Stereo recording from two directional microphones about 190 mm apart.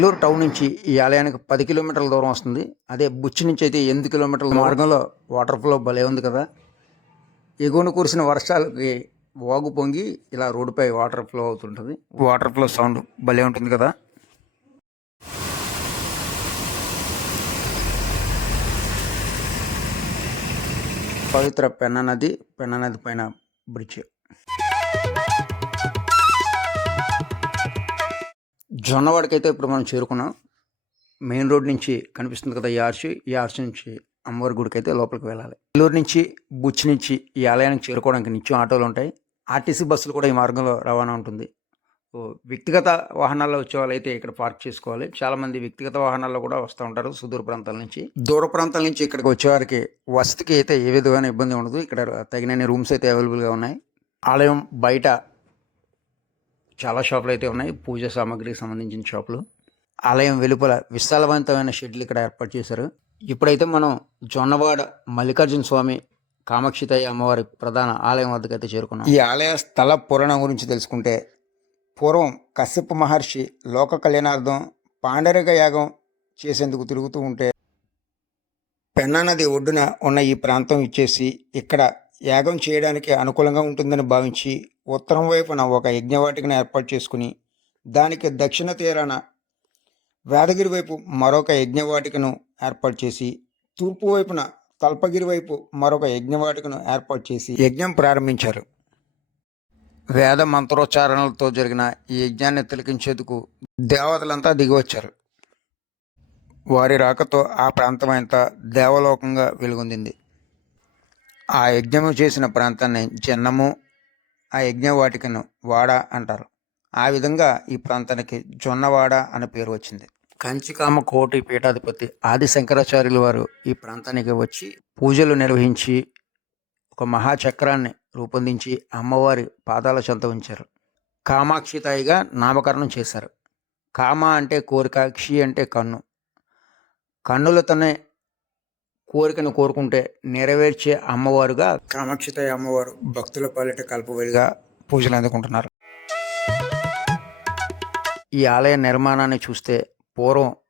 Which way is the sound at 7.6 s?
25° left (ahead or behind).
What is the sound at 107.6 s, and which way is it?
Speech, 50° left (ahead or behind).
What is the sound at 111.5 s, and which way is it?
Speech, 55° left (ahead or behind).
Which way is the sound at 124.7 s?
40° left (ahead or behind).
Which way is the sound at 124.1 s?
50° left (ahead or behind).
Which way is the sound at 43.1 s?
10° left (ahead or behind).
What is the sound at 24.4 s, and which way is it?
Music, centre (ahead or behind).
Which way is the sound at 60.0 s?
45° left (ahead or behind).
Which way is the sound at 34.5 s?
35° left (ahead or behind).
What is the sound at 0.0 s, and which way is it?
Speech, 35° left (ahead or behind).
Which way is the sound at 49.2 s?
40° left (ahead or behind).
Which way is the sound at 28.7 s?
35° left (ahead or behind).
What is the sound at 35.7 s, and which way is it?
Speech, 35° left (ahead or behind).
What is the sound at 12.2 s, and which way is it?
Speech, 50° left (ahead or behind).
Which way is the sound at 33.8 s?
15° left (ahead or behind).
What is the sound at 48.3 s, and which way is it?
Speech, centre (ahead or behind).